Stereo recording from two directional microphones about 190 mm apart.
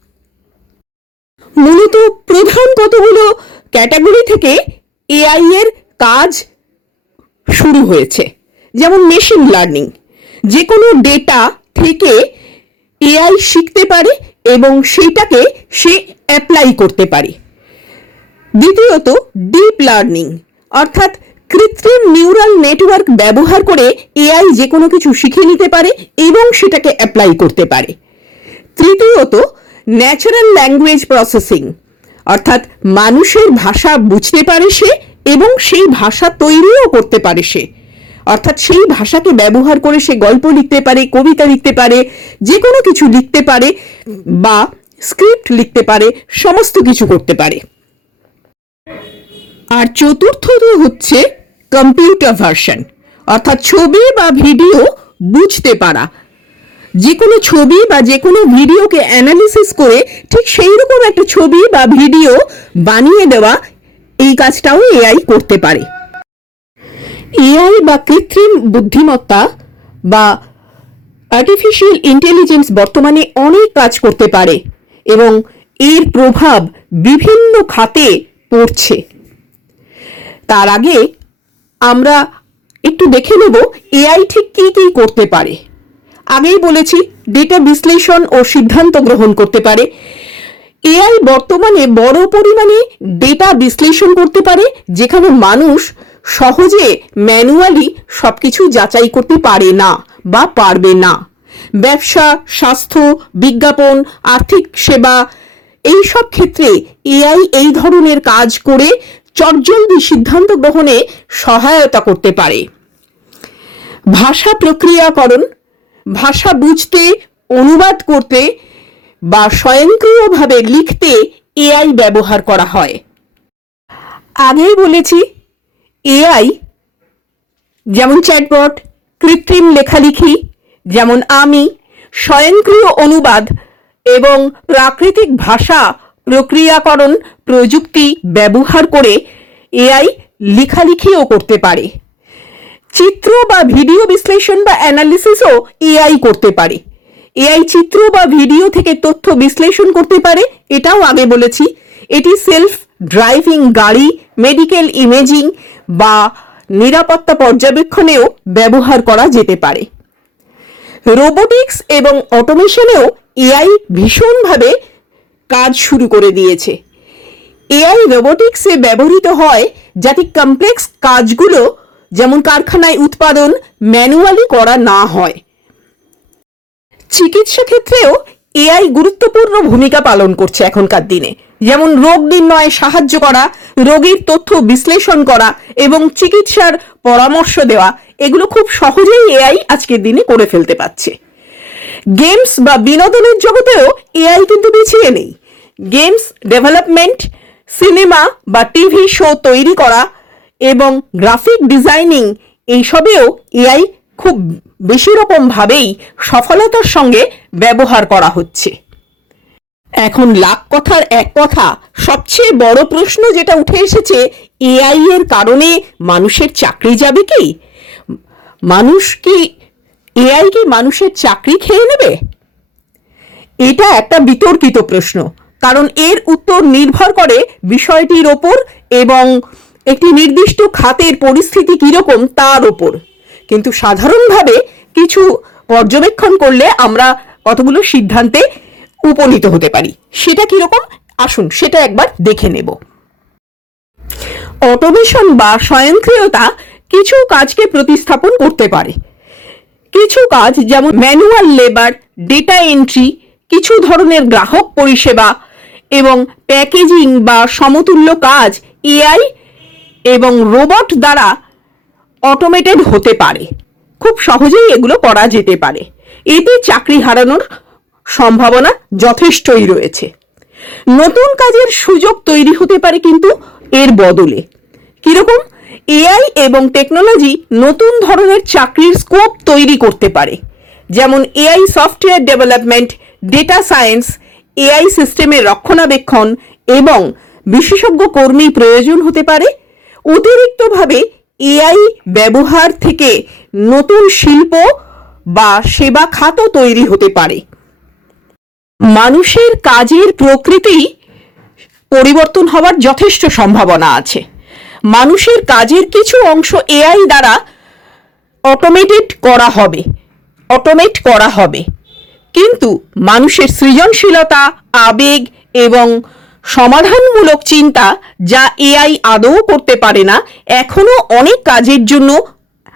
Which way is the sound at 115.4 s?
15° left (ahead or behind).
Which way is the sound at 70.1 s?
15° left (ahead or behind).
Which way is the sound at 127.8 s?
10° left (ahead or behind).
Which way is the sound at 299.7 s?
5° left (ahead or behind).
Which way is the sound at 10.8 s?
20° left (ahead or behind).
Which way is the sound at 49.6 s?
35° left (ahead or behind).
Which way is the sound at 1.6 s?
25° left (ahead or behind).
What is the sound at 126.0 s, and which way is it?
Speech, 15° left (ahead or behind).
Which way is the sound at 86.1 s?
20° left (ahead or behind).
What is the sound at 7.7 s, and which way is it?
A woman's voice, 25° left (ahead or behind).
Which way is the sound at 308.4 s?
Centre (ahead or behind).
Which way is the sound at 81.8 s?
15° left (ahead or behind).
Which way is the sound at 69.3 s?
20° left (ahead or behind).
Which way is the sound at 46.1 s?
25° left (ahead or behind).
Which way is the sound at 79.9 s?
15° left (ahead or behind).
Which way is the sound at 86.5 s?
20° left (ahead or behind).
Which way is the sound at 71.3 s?
25° left (ahead or behind).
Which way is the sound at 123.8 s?
15° left (ahead or behind).